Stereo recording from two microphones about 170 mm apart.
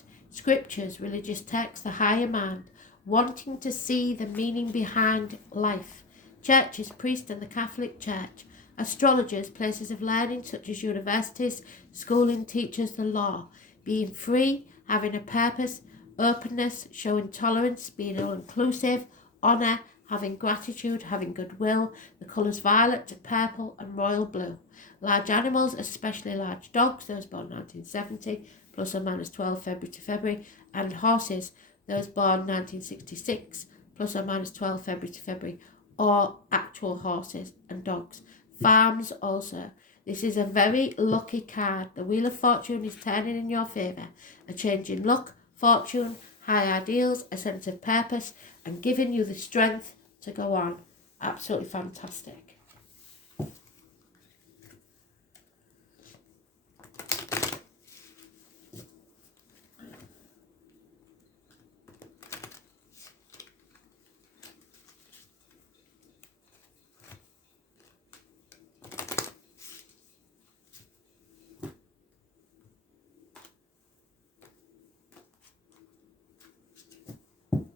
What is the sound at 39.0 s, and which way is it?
Speech, 50° left (ahead or behind).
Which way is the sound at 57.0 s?
15° left (ahead or behind).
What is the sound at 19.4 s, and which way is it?
Speech, 50° left (ahead or behind).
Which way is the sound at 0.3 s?
50° left (ahead or behind).